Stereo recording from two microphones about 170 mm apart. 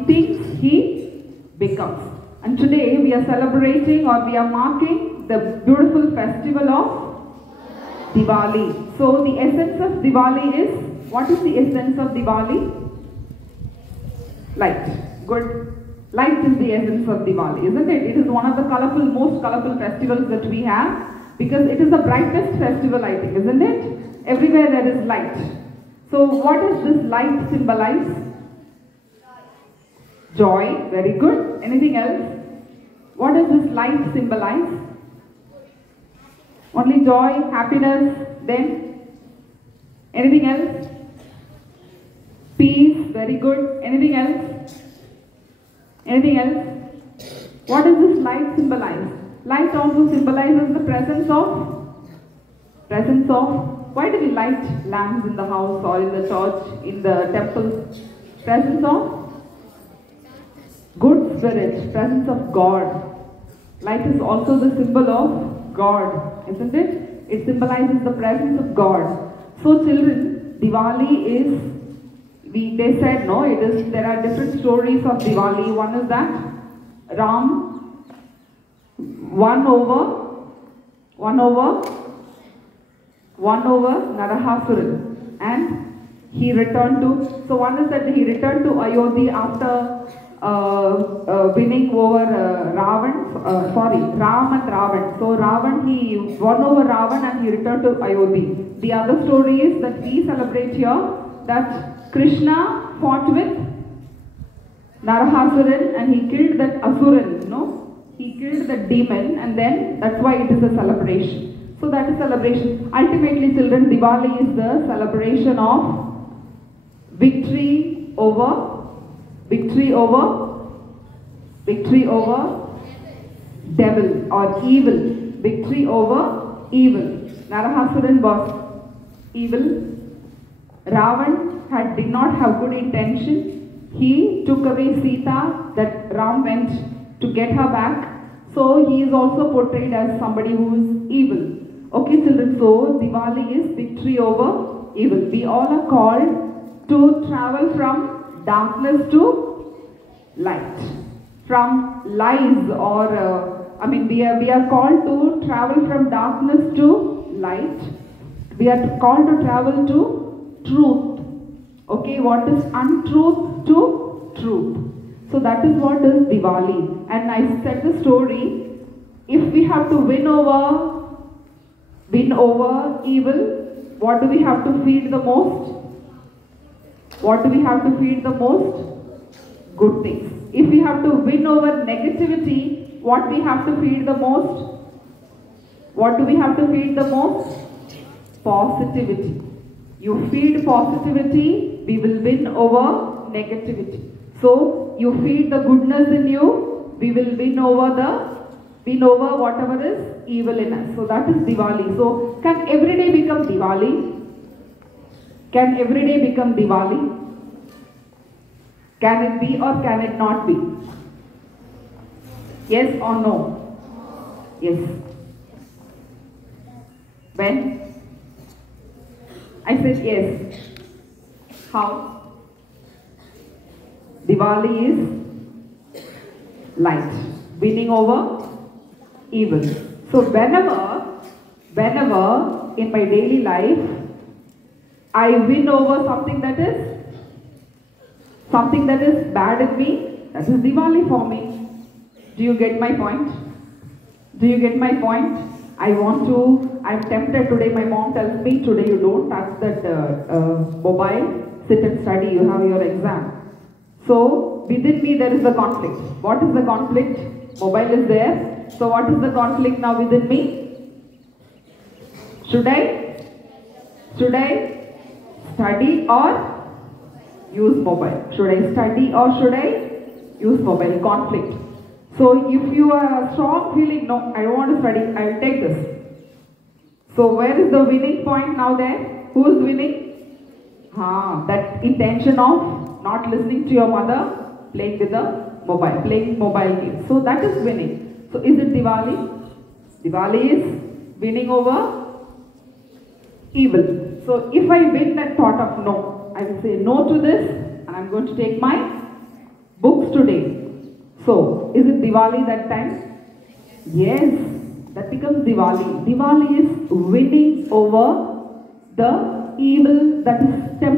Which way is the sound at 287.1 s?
15° right (ahead or behind).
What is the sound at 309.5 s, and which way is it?
A woman's voice, 15° right (ahead or behind).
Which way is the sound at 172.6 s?
15° right (ahead or behind).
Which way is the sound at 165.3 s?
15° right (ahead or behind).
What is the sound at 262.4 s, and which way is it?
A woman's voice, 15° right (ahead or behind).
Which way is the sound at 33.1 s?
15° right (ahead or behind).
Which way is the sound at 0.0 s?
20° right (ahead or behind).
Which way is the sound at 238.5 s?
15° right (ahead or behind).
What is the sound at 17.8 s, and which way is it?
A woman's voice, 15° right (ahead or behind).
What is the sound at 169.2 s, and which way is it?
A woman's voice, 15° right (ahead or behind).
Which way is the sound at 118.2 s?
15° right (ahead or behind).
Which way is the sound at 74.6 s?
15° right (ahead or behind).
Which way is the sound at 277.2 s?
15° right (ahead or behind).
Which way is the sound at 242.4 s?
15° right (ahead or behind).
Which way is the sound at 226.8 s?
15° right (ahead or behind).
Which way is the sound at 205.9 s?
15° right (ahead or behind).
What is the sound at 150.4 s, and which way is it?
A woman's voice, 15° right (ahead or behind).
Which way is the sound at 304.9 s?
15° right (ahead or behind).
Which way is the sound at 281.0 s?
15° right (ahead or behind).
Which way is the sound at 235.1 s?
15° right (ahead or behind).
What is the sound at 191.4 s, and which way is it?
A woman's voice, 15° right (ahead or behind).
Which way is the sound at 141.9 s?
15° right (ahead or behind).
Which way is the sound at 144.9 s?
15° right (ahead or behind).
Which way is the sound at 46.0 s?
20° right (ahead or behind).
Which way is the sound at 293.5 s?
15° right (ahead or behind).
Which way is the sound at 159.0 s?
15° right (ahead or behind).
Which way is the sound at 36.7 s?
15° right (ahead or behind).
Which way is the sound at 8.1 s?
15° right (ahead or behind).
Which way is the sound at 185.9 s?
15° right (ahead or behind).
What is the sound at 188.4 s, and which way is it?
A woman's voice, 15° right (ahead or behind).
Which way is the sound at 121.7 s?
15° right (ahead or behind).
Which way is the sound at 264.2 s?
15° right (ahead or behind).